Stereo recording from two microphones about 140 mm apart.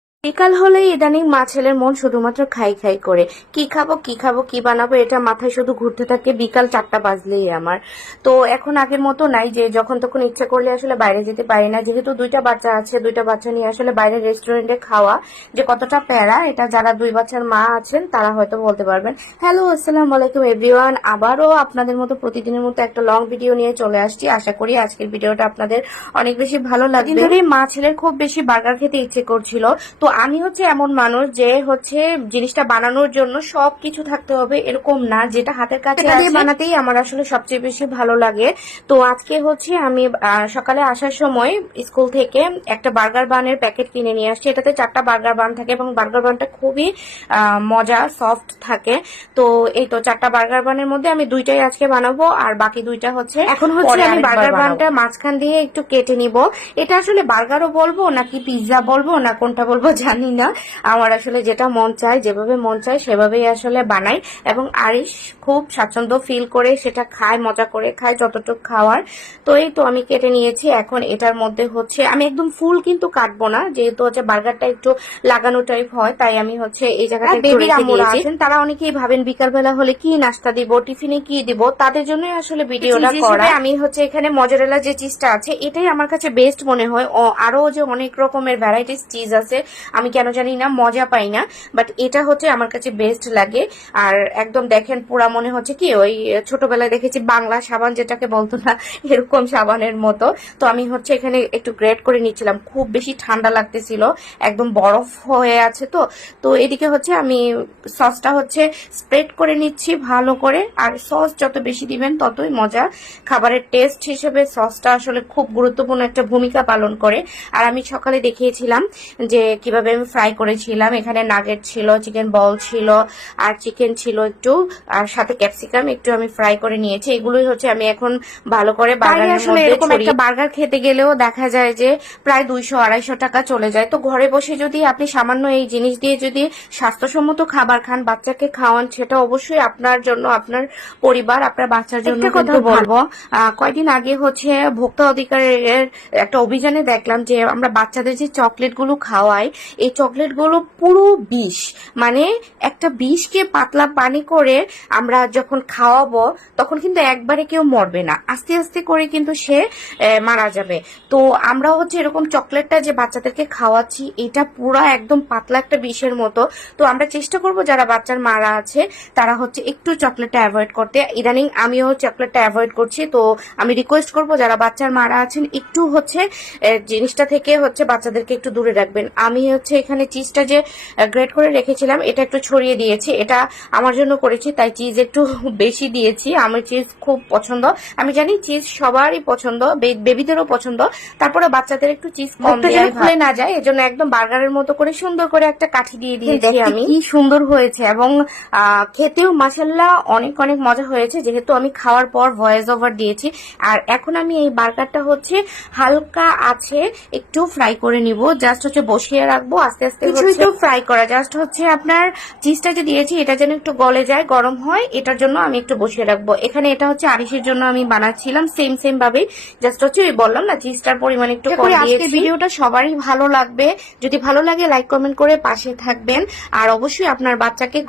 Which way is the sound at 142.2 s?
10° left (ahead or behind).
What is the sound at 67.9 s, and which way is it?
Speech, 25° left (ahead or behind).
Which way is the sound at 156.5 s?
Centre (ahead or behind).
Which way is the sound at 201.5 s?
Centre (ahead or behind).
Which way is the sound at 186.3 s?
Centre (ahead or behind).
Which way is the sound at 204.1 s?
Centre (ahead or behind).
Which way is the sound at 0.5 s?
Centre (ahead or behind).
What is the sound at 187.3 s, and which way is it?
A woman's voice, centre (ahead or behind).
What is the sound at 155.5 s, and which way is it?
Speech, 15° right (ahead or behind).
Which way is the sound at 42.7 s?
5° left (ahead or behind).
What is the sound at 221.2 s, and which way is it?
A woman's voice, 15° left (ahead or behind).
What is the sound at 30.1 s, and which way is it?
A woman's voice, 10° left (ahead or behind).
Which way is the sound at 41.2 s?
Centre (ahead or behind).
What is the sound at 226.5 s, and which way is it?
A woman's voice, 5° right (ahead or behind).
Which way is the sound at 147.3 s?
5° left (ahead or behind).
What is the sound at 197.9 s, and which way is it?
A woman's voice, centre (ahead or behind).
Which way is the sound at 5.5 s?
Centre (ahead or behind).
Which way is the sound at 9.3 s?
15° left (ahead or behind).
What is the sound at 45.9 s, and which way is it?
A woman's voice, 15° left (ahead or behind).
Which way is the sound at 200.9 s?
10° left (ahead or behind).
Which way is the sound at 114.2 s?
Centre (ahead or behind).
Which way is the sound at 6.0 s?
15° left (ahead or behind).